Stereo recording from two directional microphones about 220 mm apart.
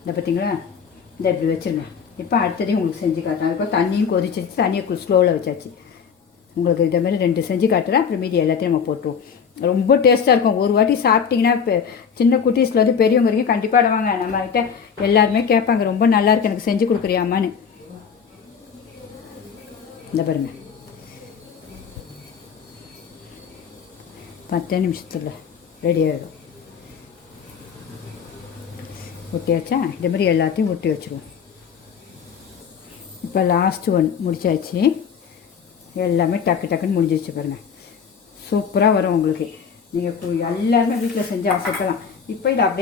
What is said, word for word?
இந்த பார்த்தீங்களா, இந்த இப்படி வச்சுருங்க. இப்போ அடுத்ததையும் உங்களுக்கு செஞ்சு காட்டுறேன். இப்போ தண்ணியும் கொதிச்சிச்சு, தண்ணியை ஸ்லோவில் வச்சாச்சு. உங்களுக்கு இதே மாதிரி ரெண்டு செஞ்சு காட்டுறேன். அப்புறம் மீதி எல்லாத்தையும் நம்ம போட்டுருவோம். ரொம்ப டேஸ்ட்டாக இருக்கும். ஒரு வாட்டி சாப்பிட்டிங்கன்னா இப்போ சின்ன குட்டீஸில் வந்து பெரியவங்க வரைக்கும் கண்டிப்பாக ஆடுவாங்க. நம்மகிட்ட எல்லாருமே கேட்பாங்க, ரொம்ப நல்லாயிருக்கு எனக்கு செஞ்சு கொடுக்குறியாமான்னு. இந்த பாருங்கள், பத்து நிமிஷத்தில் ரெடி ஆகிடும். ஒட்டியாச்சா? இதே மாதிரி எல்லாத்தையும் ஒட்டி வச்சுருவோம். இப்போ லாஸ்ட்டு ஒன் முடிச்சாச்சு. எல்லாமே டக்கு டக்குன்னு முடிஞ்சிச்சு பாருங்கள். சூப்பராக வரும் உங்களுக்கு. நீங்கள் எல்லாருமே வீட்டில் செஞ்சு ஆசைப்படலாம். இப்போ இதை அப்படியே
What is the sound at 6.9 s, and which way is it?
A woman's voice, 45° left (ahead or behind).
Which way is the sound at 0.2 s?
50° left (ahead or behind).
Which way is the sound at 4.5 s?
45° left (ahead or behind).